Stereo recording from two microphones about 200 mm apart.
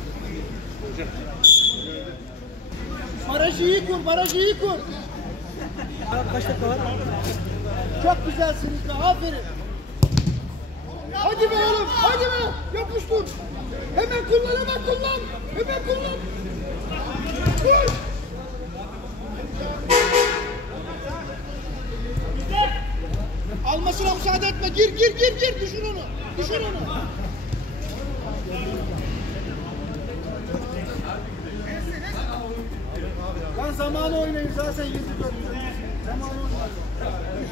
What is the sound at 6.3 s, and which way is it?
Speech, 55° left (ahead or behind).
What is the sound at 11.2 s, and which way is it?
Speech, 60° right (ahead or behind).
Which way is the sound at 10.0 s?
15° right (ahead or behind).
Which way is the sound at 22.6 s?
30° right (ahead or behind).